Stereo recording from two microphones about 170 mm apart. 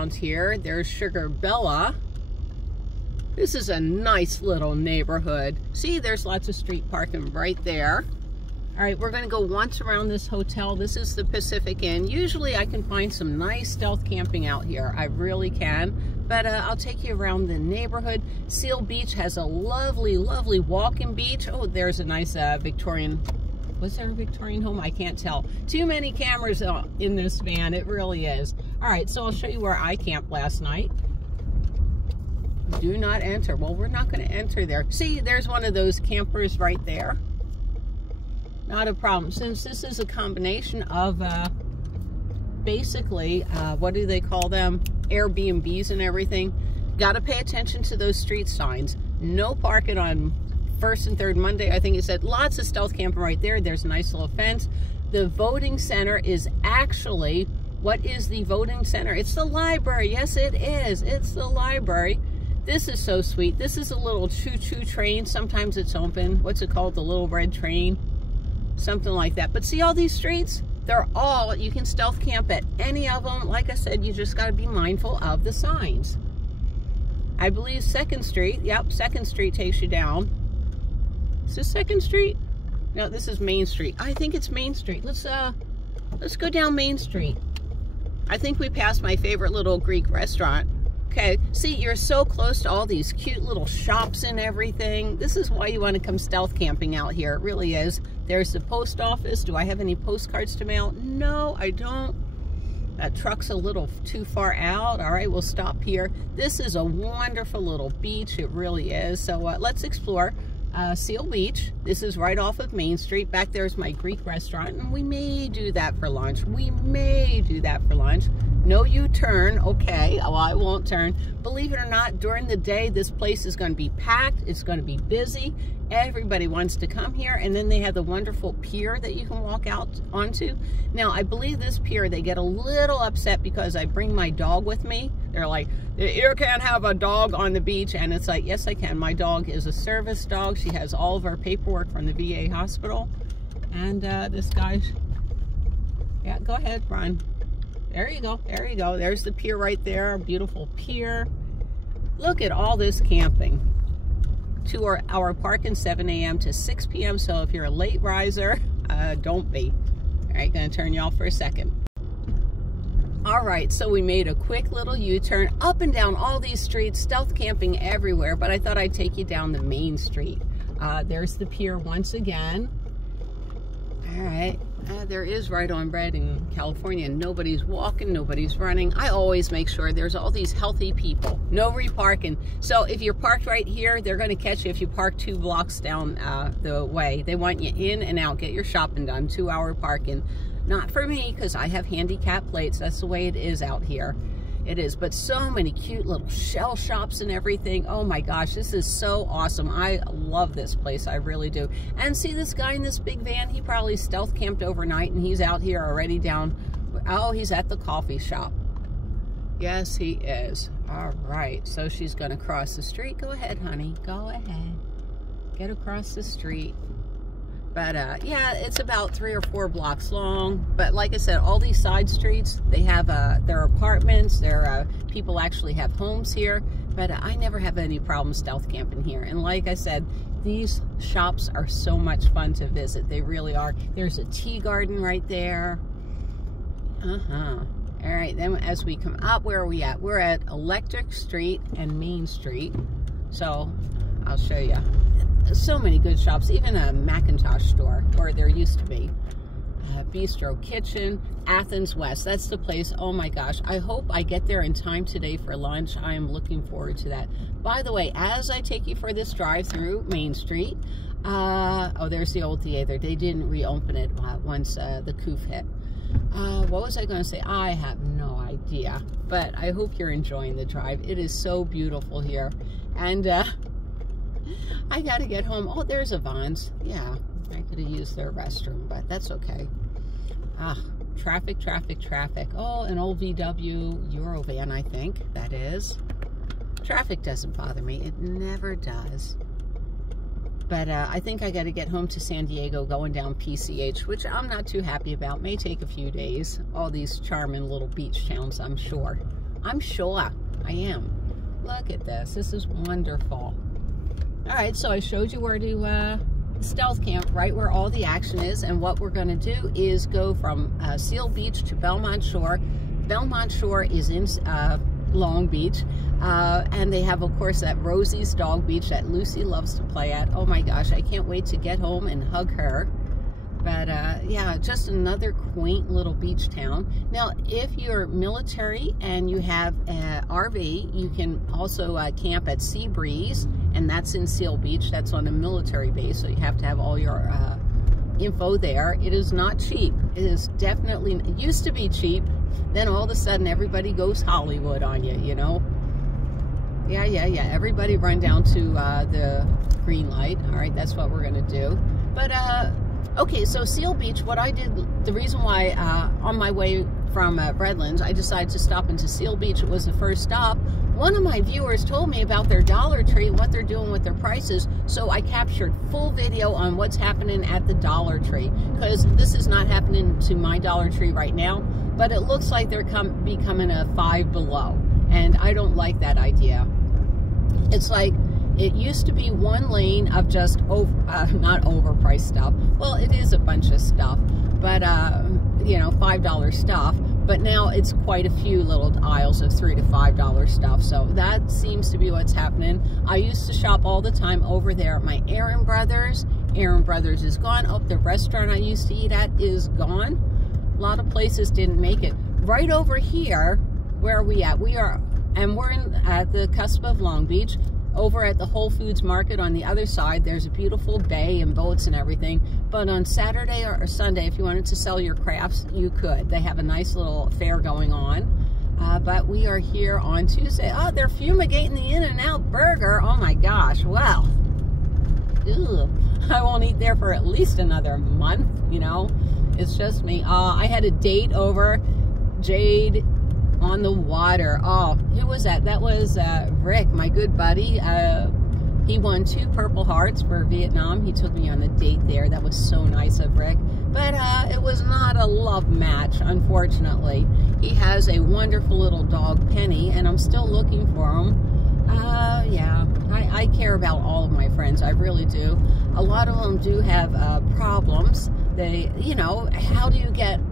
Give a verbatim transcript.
Here, there's Sugar Bella. This is a nice little neighborhood. See, there's lots of street parking right there. All right, we're going to go once around this hotel. This is the Pacific Inn. Usually I can find some nice stealth camping out here. I really can. But uh, I'll take you around the neighborhood. Seal Beach has a lovely, lovely walking beach. Oh, there's a nice uh, Victorian... Was there a Victorian home? I can't tell. Too many cameras in this van. It really is. All right, so I'll show you where I camped last night. Do not enter. Well, we're not going to enter there. See, there's one of those campers right there. Not a problem. Since this is a combination of uh, basically, uh, what do they call them? Airbnbs and everything. Got to pay attention to those street signs. No parking on first and third Monday. I think it said lots of stealth camping right there. There's a nice little fence. The voting center is actually, what is the voting center? It's the library. Yes, it is. It's the library. This is so sweet. This is a little choo-choo train. Sometimes it's open. What's it called? The little red train. Something like that. But see all these streets? They're all, you can stealth camp at any of them. Like I said, you just got to be mindful of the signs. I believe second Street. Yep, second Street takes you down. Is this second Street? No, this is Main Street. I think it's Main Street. Let's uh, let's go down Main Street. I think we passed my favorite little Greek restaurant. Okay, see, you're so close to all these cute little shops and everything. This is why you want to come stealth camping out here. It really is. There's the post office. Do I have any postcards to mail? No, I don't. That truck's a little too far out. All right, we'll stop here. This is a wonderful little beach. It really is. So uh, let's explore. Uh, Seal Beach. This is right off of Main Street. Back there's my Greek restaurant, and we may do that for lunch. We may do that for lunch. No U-turn. Okay, well, I won't turn. Believe it or not, during the day, this place is going to be packed. It's going to be busy. Everybody wants to come here, and then they have the wonderful pier that you can walk out onto. Now, I believe this pier, they get a little upset because I bring my dog with me. They're like, you can't have a dog on the beach. And it's like, yes, I can. My dog is a service dog. She has all of our paperwork from the V A hospital. And uh, this guy, yeah, go ahead, Ron. There you go. There you go. There's the pier right there. Beautiful pier. Look at all this camping. Two hour parking, seven A M to six P M So if you're a late riser, uh, don't be. All right, gonna turn you off for a second. All right, so we made a quick little U-turn up and down all these streets, stealth camping everywhere, but I thought I'd take you down the Main Street. Uh, there's the pier once again. All right, uh, there is Right on Bread in California. Nobody's walking, nobody's running. I always make sure there's all these healthy people. No reparking. So if you're parked right here, they're going to catch you if you park two blocks down uh, the way. They want you in and out, get your shopping done, two hour parking. Not for me, because I have handicap plates. That's the way it is out here. It is, but so many cute little shell shops and everything. Oh my gosh, this is so awesome. I love this place, I really do. And see this guy in this big van? He probably stealth camped overnight, and he's out here already down. Oh, he's at the coffee shop. Yes, he is. All right, so she's gonna cross the street. Go ahead, honey, go ahead. Get across the street. But uh, yeah, it's about three or four blocks long. But like I said, all these side streets, they have uh, their apartments. Their uh, people actually have homes here. But uh, I never have any problem stealth camping here. And like I said, these shops are so much fun to visit. They really are. There's a tea garden right there. Uh-huh. All right, then as we come up, where are we at? We're at Electric Street and Main Street. So I'll show you. So many good shops, even a Macintosh store, or there used to be. Uh, Bistro Kitchen, Athens West. That's the place. Oh my gosh. I hope I get there in time today for lunch. I am looking forward to that. By the way, as I take you for this drive through Main Street, uh, oh, there's the old theater. They didn't reopen it once uh, the coup hit. Uh, what was I going to say? I have no idea, but I hope you're enjoying the drive. It is so beautiful here. And uh, I got to get home. Oh, there's a Vons. Yeah. I could have used their restroom, but that's okay. Ah, traffic, traffic, traffic. Oh, an old V W Eurovan, I think that is. Traffic doesn't bother me. It never does. But uh, I think I got to get home to San Diego going down P C H, which I'm not too happy about. May take a few days. All these charming little beach towns, I'm sure. I'm sure. I am. Look at this. This is wonderful. All right, so I showed you where to... Uh, Stealth Camp, right where all the action is, and what we're going to do is go from uh, Seal Beach to Belmont Shore. Belmont Shore is in uh, Long Beach, uh, and they have, of course, that Rosie's Dog Beach that Lucy loves to play at. Oh my gosh, I can't wait to get home and hug her. But uh, yeah, just another quaint little beach town. Now, if you're military and you have an R V, you can also uh, camp at Sea Breeze, and that's in Seal Beach. That's on a military base, so you have to have all your uh, info there. It is not cheap. It is definitely, it used to be cheap. Then all of a sudden, everybody goes Hollywood on you, you know? Yeah, yeah, yeah. Everybody run down to uh, the green light. All right, that's what we're going to do. But, uh... okay, so Seal Beach, what I did, the reason why uh, on my way from uh, Redlands, I decided to stop into Seal Beach. It was the first stop. One of my viewers told me about their Dollar Tree, what they're doing with their prices, so I captured full video on what's happening at the Dollar Tree, because this is not happening to my Dollar Tree right now, but it looks like they're come, becoming a Five Below, and I don't like that idea. It's like, it used to be one lane of just, over, uh, not overpriced stuff. Well, it is a bunch of stuff, but, uh, you know, five dollar stuff. But now it's quite a few little aisles of three to five dollar stuff. So that seems to be what's happening. I used to shop all the time over there at my Aaron Brothers. Aaron Brothers is gone. Oh, the restaurant I used to eat at is gone. A lot of places didn't make it. Right over here, where are we at? We are, and we're in at the cusp of Long Beach. Over at the Whole Foods Market on the other side, there's a beautiful bay and boats and everything. But on Saturday or Sunday, if you wanted to sell your crafts, you could. They have a nice little fair going on. Uh, but we are here on Tuesday. Oh, they're fumigating the In-N-Out burger. Oh my gosh. Well, ugh. I won't eat there for at least another month, you know. It's just me. Uh, I had a date over Jade on the water. Oh, who was that? That was uh, Rick, my good buddy. Uh, he won two Purple Hearts for Vietnam. He took me on a date there. That was so nice of Rick. But uh, it was not a love match, unfortunately. He has a wonderful little dog, Penny, and I'm still looking for him. Uh, yeah, I, I care about all of my friends. I really do. A lot of them do have uh, problems. They, you know, how do you get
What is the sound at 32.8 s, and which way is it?
Speech, 15° left (ahead or behind).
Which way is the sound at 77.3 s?
10° left (ahead or behind).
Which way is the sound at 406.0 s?
25° left (ahead or behind).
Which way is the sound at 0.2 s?
10° left (ahead or behind).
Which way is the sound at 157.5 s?
15° left (ahead or behind).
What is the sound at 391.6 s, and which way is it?
Speech, 20° left (ahead or behind).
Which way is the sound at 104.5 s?
10° left (ahead or behind).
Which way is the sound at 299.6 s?
20° left (ahead or behind).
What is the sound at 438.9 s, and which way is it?
Speech, 25° left (ahead or behind).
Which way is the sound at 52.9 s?
10° left (ahead or behind).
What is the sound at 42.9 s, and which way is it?
Speech, 20° left (ahead or behind).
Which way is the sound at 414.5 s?
25° left (ahead or behind).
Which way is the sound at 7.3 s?
5° right (ahead or behind).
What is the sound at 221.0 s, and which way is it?
Speech, 10° left (ahead or behind).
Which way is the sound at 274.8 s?
25° left (ahead or behind).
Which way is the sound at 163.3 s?
15° left (ahead or behind).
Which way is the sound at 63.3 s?
10° left (ahead or behind).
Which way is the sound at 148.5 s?
15° left (ahead or behind).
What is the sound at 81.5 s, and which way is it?
Speech, 20° left (ahead or behind).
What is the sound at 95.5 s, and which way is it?
Speech, 15° left (ahead or behind).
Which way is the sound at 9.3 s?
5° left (ahead or behind).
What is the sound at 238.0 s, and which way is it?
Speech, 20° left (ahead or behind).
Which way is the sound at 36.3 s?
15° left (ahead or behind).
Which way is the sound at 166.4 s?
50° right (ahead or behind).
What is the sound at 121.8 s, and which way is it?
Speech, 10° left (ahead or behind).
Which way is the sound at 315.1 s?
25° left (ahead or behind).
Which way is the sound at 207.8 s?
20° left (ahead or behind).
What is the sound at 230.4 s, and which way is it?
Speech, 25° left (ahead or behind).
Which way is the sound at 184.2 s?
15° left (ahead or behind).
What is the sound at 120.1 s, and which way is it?
Speech, 30° left (ahead or behind).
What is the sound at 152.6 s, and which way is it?
Speech, 10° left (ahead or behind).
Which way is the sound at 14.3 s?
10° left (ahead or behind).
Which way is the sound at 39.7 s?
20° left (ahead or behind).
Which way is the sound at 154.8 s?
10° left (ahead or behind).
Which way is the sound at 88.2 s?
Centre (ahead or behind).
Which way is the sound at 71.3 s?
5° right (ahead or behind).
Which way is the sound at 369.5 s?
25° left (ahead or behind).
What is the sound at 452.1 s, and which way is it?
Speech, 25° left (ahead or behind).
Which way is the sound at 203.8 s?
15° left (ahead or behind).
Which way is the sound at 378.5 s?
20° left (ahead or behind).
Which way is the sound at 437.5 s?
25° left (ahead or behind).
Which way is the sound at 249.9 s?
30° left (ahead or behind).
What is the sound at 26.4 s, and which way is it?
Speech, 15° left (ahead or behind).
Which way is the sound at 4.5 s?
15° left (ahead or behind).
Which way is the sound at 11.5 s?
Centre (ahead or behind).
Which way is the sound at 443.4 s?
25° left (ahead or behind).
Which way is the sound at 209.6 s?
Centre (ahead or behind).